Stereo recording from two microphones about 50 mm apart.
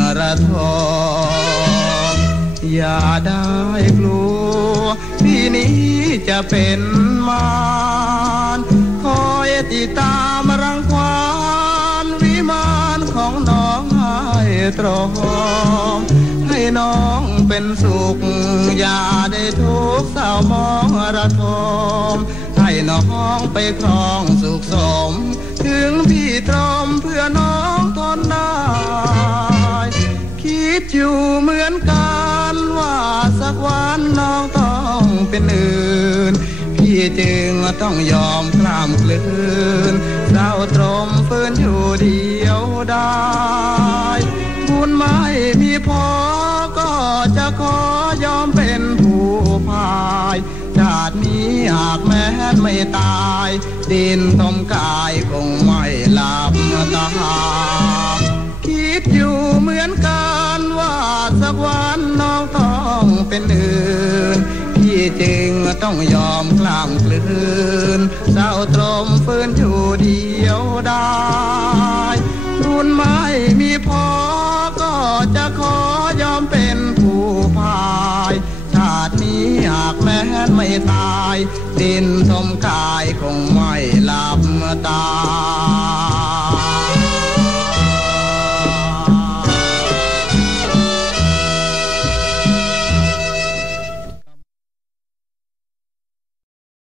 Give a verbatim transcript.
ระทองอย่าได้กลัวพี่นี้จะเป็นมารคอยติดตามรังควานวิมานของน้องให้ตรอมให้น้องเป็นสุขอย่าได้ทุกข์เศร้ามองระทมให้น้องไปครองสุขสมถึงพี่ตรอมเพื่อน้องทนได้คิดอยู่เหมือนกันว่าสักวันน้องต้องเป็นอื่นพี่จึงต้องยอมคลำกลืนเศร้าตรมฝืนอยู่เดียวได้บุญไม่มีพอก็จะขอยอมเป็นผู้พายชาตินี้หากแม้ไม่ตายดินต้มกายคงไม่หลับตาคิดอยู่เหมือนกันว่าสักวันน้องต้องเป็นอื่นพี่จึงต้องยอมคลำกลืนเศร้าตรมฝืนอยู่เดียวได้บุญไม่มีพอก็จะขอยอมเป็นผู้พายชาตินี้หากแม้ไม่ตายดินทมกายคงไม่หลับตา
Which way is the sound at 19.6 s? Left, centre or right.
Centre.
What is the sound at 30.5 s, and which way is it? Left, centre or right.
Music, centre.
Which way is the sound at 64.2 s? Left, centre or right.
Right.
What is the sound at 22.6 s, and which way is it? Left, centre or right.
Music, centre.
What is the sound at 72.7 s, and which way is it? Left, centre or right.
Music, centre.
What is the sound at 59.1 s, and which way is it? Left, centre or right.
Music, centre.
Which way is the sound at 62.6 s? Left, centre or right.
Centre.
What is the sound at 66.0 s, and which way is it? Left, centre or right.
Music, centre.